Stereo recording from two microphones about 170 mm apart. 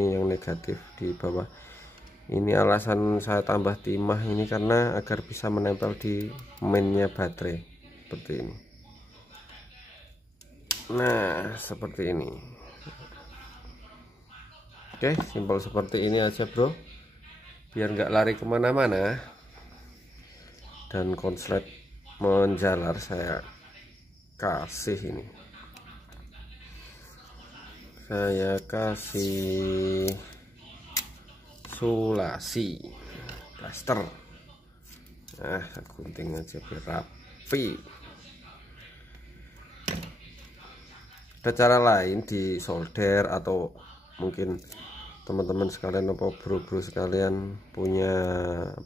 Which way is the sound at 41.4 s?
15° left (ahead or behind).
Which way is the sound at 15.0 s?
20° left (ahead or behind).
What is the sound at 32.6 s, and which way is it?
Speech, centre (ahead or behind).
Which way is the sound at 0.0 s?
15° left (ahead or behind).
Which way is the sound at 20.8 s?
15° left (ahead or behind).